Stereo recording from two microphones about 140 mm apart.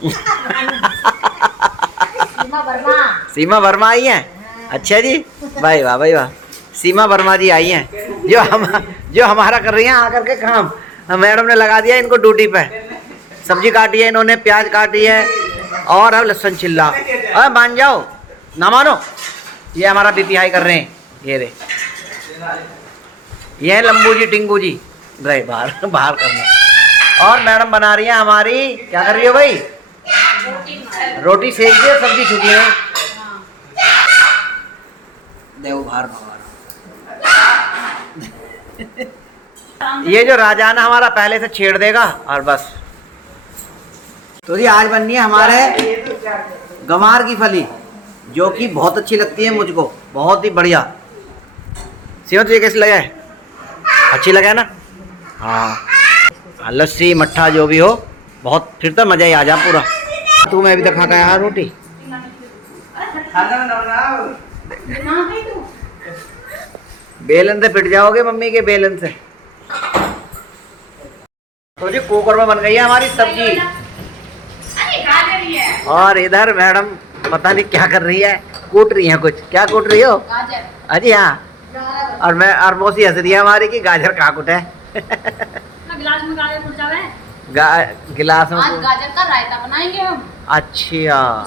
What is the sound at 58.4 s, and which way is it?
Speech, 55° left (ahead or behind).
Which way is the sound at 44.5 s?
20° right (ahead or behind).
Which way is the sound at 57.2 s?
30° left (ahead or behind).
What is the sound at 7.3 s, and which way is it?
Speech, 40° left (ahead or behind).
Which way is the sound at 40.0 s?
5° left (ahead or behind).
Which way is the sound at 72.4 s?
5° right (ahead or behind).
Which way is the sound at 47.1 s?
20° right (ahead or behind).